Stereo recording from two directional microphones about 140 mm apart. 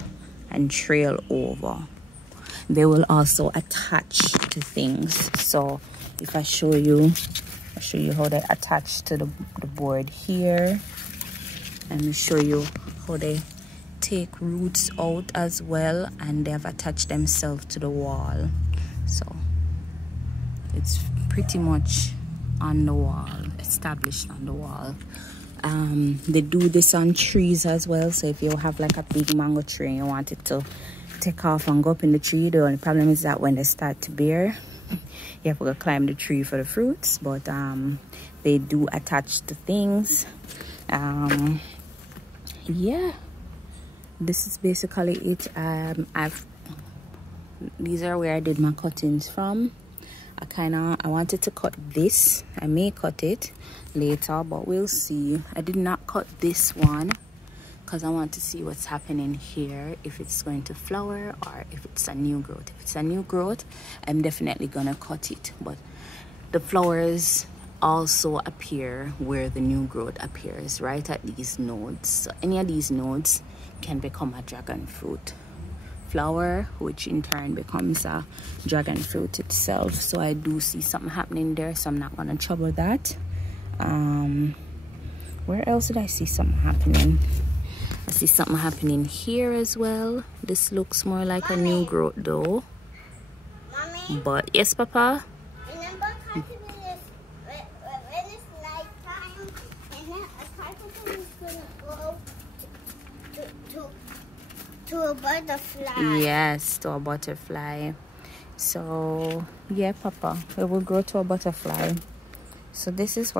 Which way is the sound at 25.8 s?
45° right (ahead or behind).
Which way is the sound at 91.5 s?
20° left (ahead or behind).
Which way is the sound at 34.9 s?
25° right (ahead or behind).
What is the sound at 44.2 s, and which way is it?
Speech, 15° right (ahead or behind).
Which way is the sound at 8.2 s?
30° right (ahead or behind).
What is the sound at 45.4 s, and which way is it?
Speech, 25° right (ahead or behind).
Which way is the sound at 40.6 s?
30° right (ahead or behind).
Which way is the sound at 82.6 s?
60° right (ahead or behind).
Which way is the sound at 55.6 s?
Centre (ahead or behind).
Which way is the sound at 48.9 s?
25° right (ahead or behind).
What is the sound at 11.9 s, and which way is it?
Speech, 20° right (ahead or behind).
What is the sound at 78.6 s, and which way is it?
Speech, 40° right (ahead or behind).